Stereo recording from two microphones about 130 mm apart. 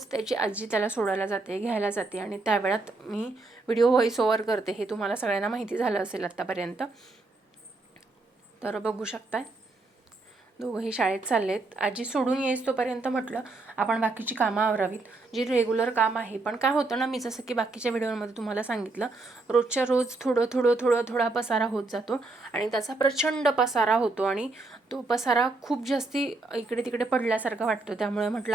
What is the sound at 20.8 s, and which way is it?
Speech, 20° left (ahead or behind).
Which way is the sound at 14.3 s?
10° right (ahead or behind).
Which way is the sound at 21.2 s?
5° right (ahead or behind).